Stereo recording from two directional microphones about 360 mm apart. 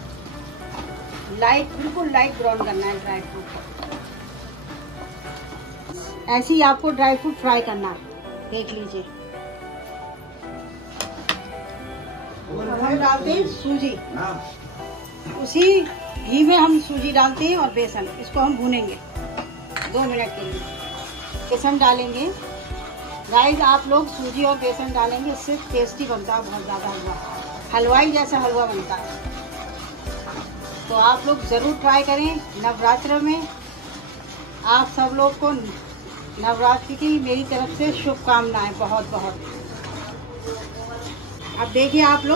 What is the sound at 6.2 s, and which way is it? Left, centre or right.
A woman's voice, centre.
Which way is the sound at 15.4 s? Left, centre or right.
Right.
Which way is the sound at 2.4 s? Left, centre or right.
Right.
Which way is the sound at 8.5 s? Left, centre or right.
Right.